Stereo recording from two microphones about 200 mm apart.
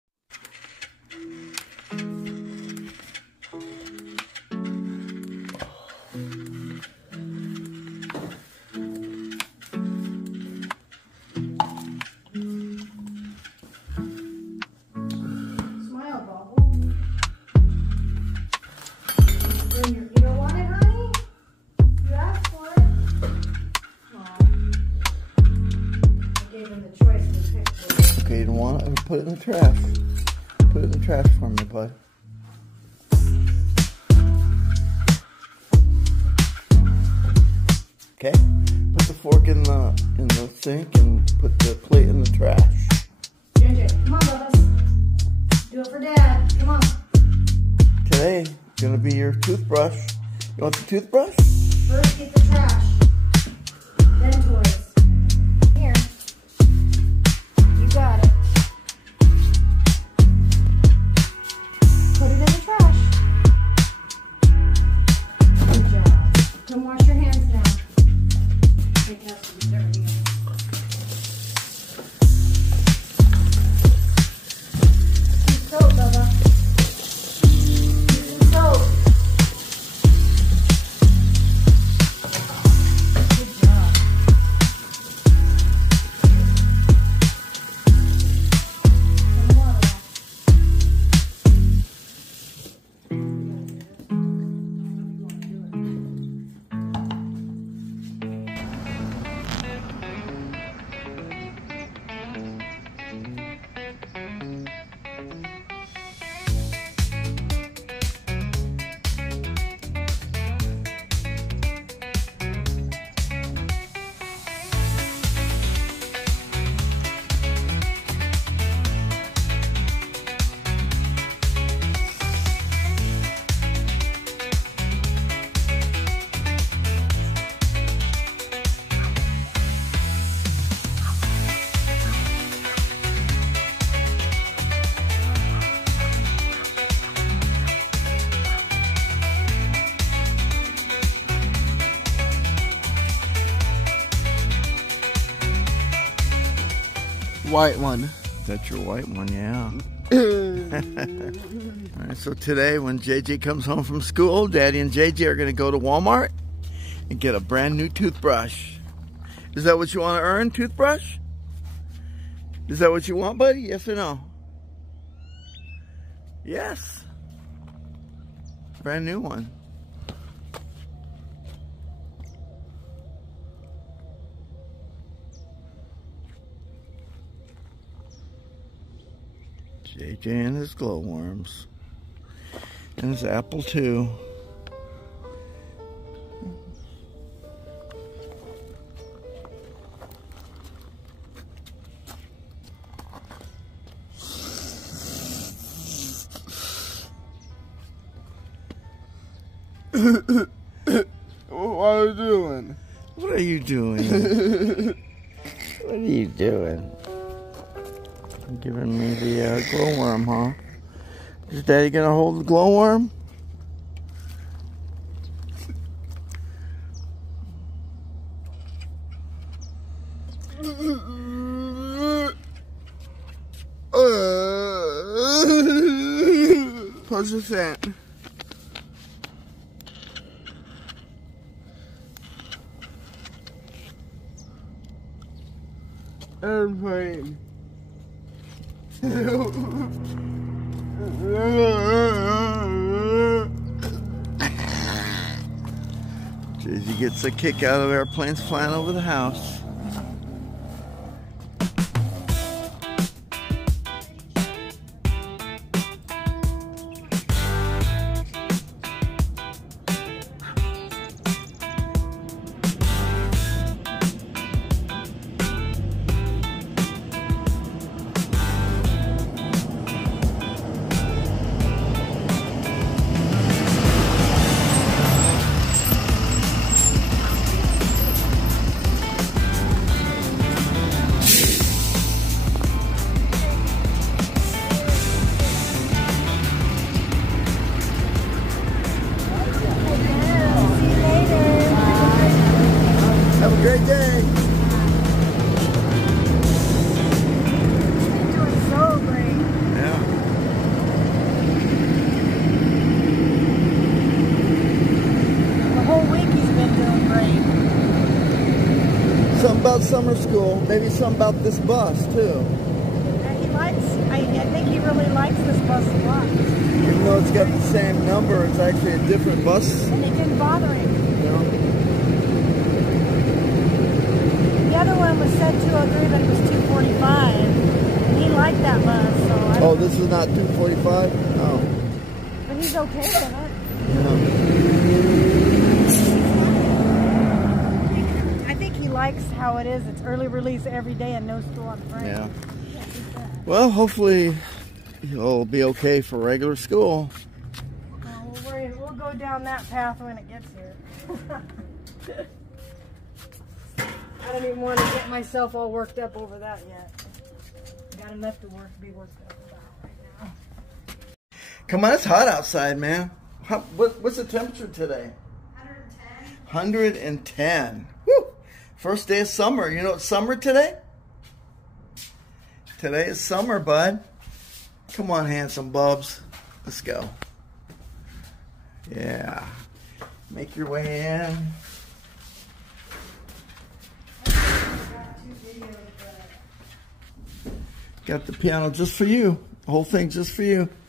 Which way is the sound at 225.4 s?
30° right (ahead or behind).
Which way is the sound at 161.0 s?
10° right (ahead or behind).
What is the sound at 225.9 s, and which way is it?
Carnatic music, 55° right (ahead or behind).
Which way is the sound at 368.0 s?
Centre (ahead or behind).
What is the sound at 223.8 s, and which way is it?
Groan, 20° right (ahead or behind).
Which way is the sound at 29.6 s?
Centre (ahead or behind).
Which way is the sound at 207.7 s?
5° right (ahead or behind).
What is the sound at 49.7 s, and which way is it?
Speech, centre (ahead or behind).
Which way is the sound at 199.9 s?
15° right (ahead or behind).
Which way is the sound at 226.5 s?
35° right (ahead or behind).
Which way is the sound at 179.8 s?
20° right (ahead or behind).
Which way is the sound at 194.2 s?
20° left (ahead or behind).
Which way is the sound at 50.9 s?
10° right (ahead or behind).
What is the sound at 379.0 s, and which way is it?
Speech, 10° left (ahead or behind).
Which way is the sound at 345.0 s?
35° right (ahead or behind).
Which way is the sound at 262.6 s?
Centre (ahead or behind).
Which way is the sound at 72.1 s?
Centre (ahead or behind).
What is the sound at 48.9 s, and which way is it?
Speech, 15° right (ahead or behind).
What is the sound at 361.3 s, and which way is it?
Speech, 5° right (ahead or behind).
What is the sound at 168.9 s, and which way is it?
Speech, 10° right (ahead or behind).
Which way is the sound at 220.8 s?
10° right (ahead or behind).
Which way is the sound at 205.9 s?
25° right (ahead or behind).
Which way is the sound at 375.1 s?
5° left (ahead or behind).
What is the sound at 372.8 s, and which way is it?
Speech, 10° right (ahead or behind).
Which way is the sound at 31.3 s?
20° right (ahead or behind).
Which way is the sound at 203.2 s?
40° right (ahead or behind).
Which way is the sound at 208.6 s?
10° right (ahead or behind).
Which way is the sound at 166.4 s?
10° right (ahead or behind).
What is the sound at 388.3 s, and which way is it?
Speech, 30° left (ahead or behind).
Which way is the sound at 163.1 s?
5° left (ahead or behind).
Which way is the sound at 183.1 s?
30° right (ahead or behind).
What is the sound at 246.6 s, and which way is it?
Oink, 25° right (ahead or behind).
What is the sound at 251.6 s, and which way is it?
Music, centre (ahead or behind).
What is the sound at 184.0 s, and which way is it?
Speech, 35° right (ahead or behind).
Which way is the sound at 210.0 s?
15° right (ahead or behind).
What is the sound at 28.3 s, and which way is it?
Speech, 20° right (ahead or behind).